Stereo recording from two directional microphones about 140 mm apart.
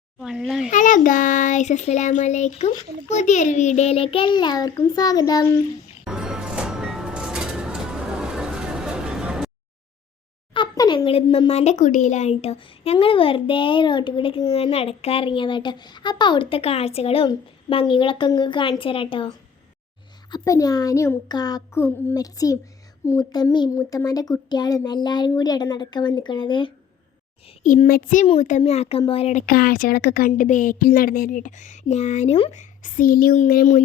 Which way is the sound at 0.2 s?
Centre (ahead or behind).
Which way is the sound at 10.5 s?
35° left (ahead or behind).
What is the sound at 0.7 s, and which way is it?
A child's voice, 65° left (ahead or behind).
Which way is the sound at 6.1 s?
5° right (ahead or behind).